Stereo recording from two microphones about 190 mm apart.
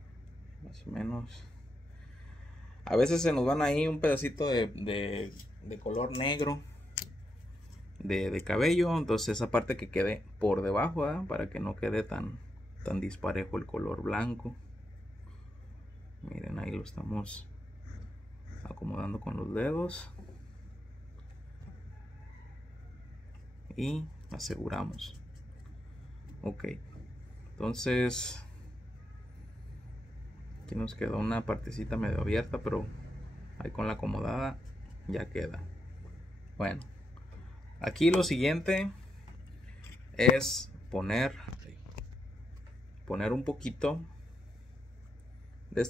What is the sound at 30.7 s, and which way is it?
Speech, 5° left (ahead or behind).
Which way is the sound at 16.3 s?
5° left (ahead or behind).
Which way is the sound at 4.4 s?
20° left (ahead or behind).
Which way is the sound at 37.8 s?
Centre (ahead or behind).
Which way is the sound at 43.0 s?
5° left (ahead or behind).